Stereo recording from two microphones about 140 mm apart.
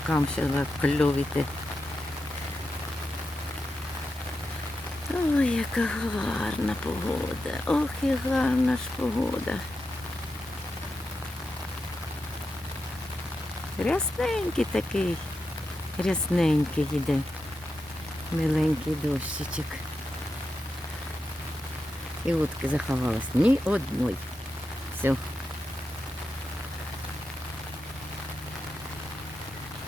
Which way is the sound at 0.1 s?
5° left (ahead or behind).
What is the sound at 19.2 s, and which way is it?
Speech, 10° right (ahead or behind).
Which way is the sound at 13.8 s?
5° left (ahead or behind).